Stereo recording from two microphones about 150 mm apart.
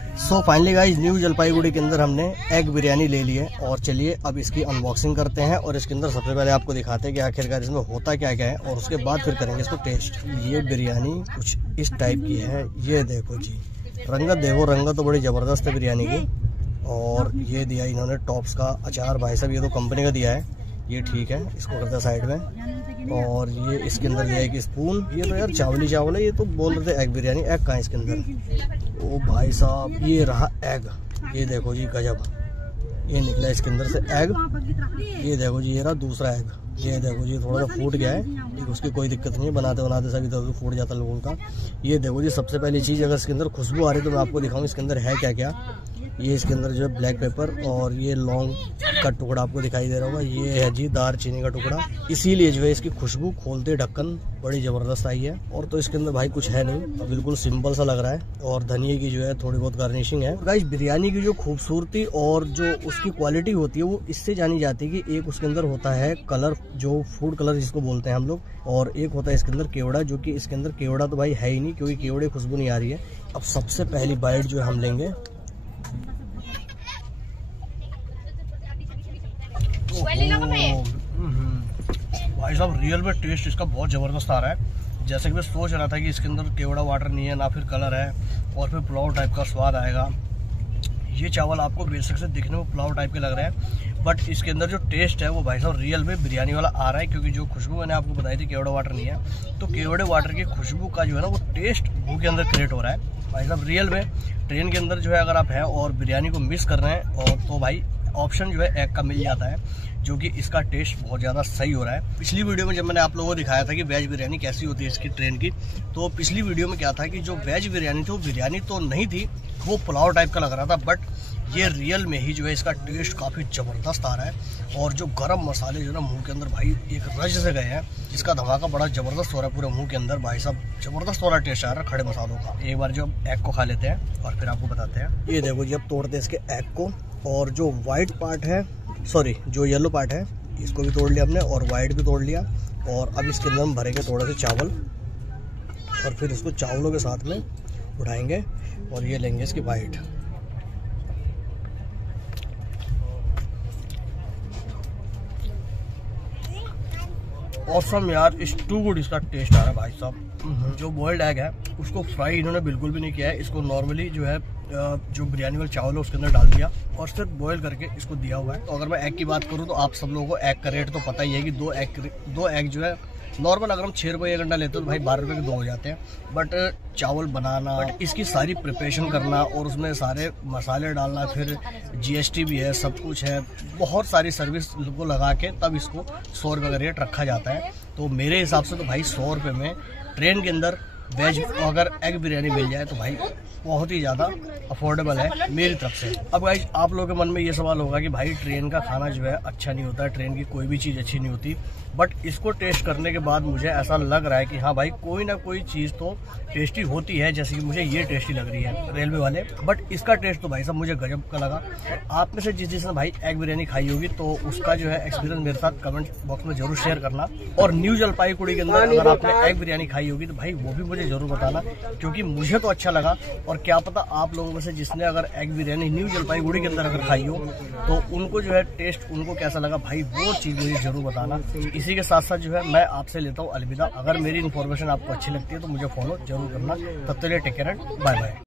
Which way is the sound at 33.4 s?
15° left (ahead or behind).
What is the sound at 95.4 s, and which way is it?
Speech, 5° right (ahead or behind).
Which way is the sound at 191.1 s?
10° right (ahead or behind).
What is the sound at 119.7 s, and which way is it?
A man's voice, 10° right (ahead or behind).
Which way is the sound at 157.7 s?
15° right (ahead or behind).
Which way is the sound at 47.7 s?
20° left (ahead or behind).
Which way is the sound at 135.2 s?
10° left (ahead or behind).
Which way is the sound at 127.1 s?
10° right (ahead or behind).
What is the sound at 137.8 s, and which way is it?
Speech, 10° left (ahead or behind).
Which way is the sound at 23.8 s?
15° left (ahead or behind).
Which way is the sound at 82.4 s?
10° right (ahead or behind).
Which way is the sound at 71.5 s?
15° left (ahead or behind).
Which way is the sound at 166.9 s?
15° right (ahead or behind).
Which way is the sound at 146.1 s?
10° left (ahead or behind).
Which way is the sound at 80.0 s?
5° left (ahead or behind).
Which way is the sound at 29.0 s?
15° left (ahead or behind).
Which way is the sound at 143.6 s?
5° left (ahead or behind).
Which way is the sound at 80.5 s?
Centre (ahead or behind).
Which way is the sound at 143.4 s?
20° left (ahead or behind).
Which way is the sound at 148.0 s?
5° left (ahead or behind).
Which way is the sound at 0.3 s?
20° left (ahead or behind).